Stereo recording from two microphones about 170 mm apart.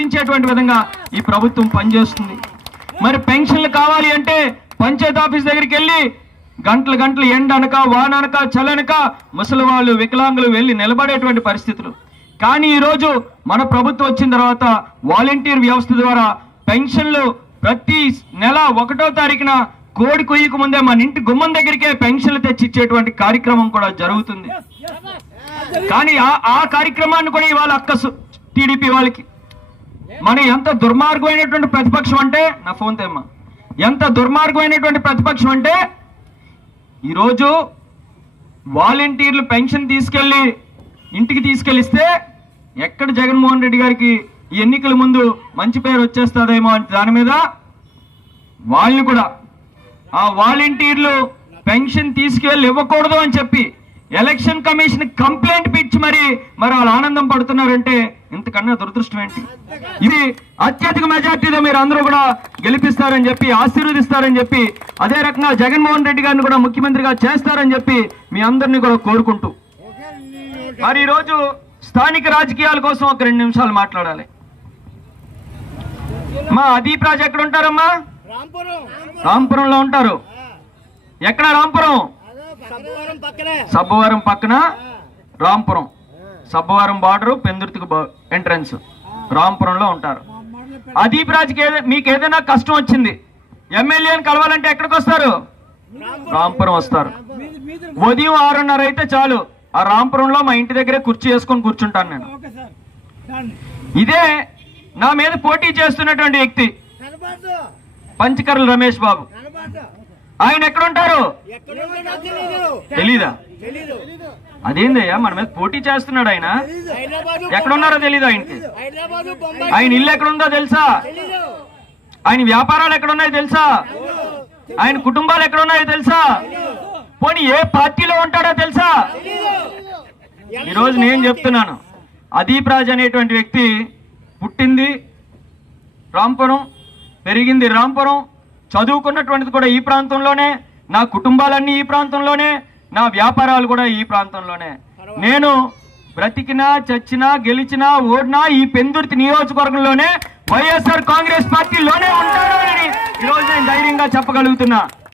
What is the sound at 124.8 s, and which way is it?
Speech, 5° right (ahead or behind).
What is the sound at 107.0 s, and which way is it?
Speech, 55° right (ahead or behind).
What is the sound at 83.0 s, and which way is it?
Speech, 50° left (ahead or behind).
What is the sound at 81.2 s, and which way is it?
Speech, centre (ahead or behind).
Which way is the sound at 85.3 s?
5° right (ahead or behind).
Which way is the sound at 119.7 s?
5° right (ahead or behind).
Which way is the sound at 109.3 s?
60° right (ahead or behind).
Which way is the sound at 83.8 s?
Centre (ahead or behind).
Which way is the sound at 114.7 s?
5° right (ahead or behind).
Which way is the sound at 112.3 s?
60° left (ahead or behind).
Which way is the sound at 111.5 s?
55° left (ahead or behind).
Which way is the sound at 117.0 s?
55° left (ahead or behind).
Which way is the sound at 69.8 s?
65° right (ahead or behind).